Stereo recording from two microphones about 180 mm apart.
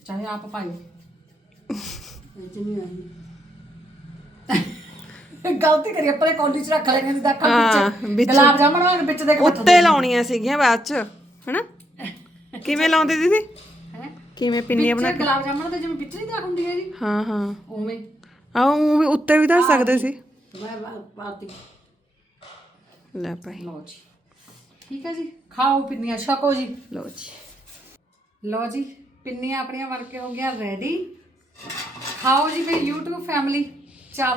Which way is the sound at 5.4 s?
15° right (ahead or behind).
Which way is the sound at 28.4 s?
15° right (ahead or behind).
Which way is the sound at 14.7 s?
10° left (ahead or behind).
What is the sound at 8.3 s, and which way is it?
A woman's voice, 15° right (ahead or behind).